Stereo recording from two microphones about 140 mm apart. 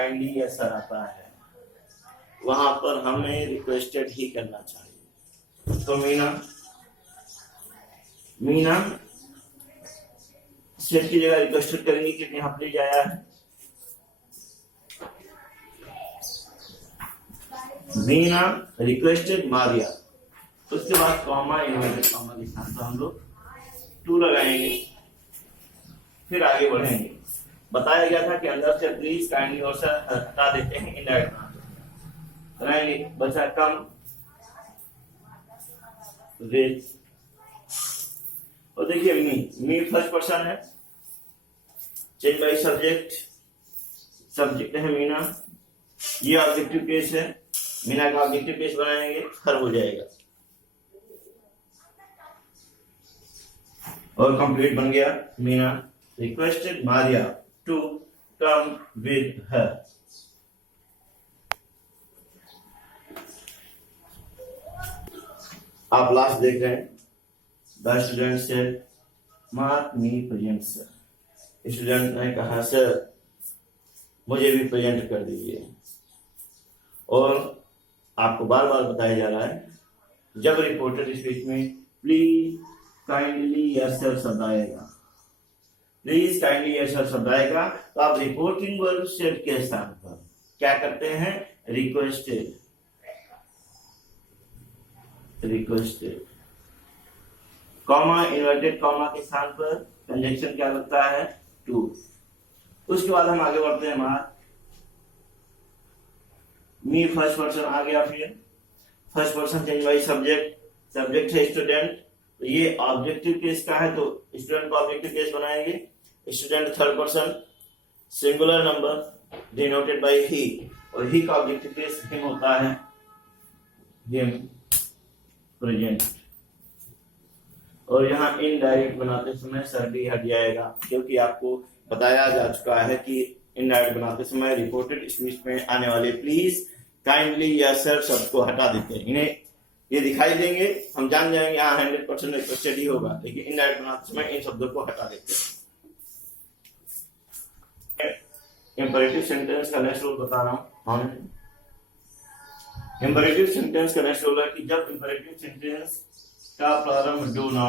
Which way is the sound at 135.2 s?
20° left (ahead or behind).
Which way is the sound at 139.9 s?
25° left (ahead or behind).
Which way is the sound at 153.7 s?
30° left (ahead or behind).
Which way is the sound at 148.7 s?
30° left (ahead or behind).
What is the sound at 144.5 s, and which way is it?
A man's voice, 35° left (ahead or behind).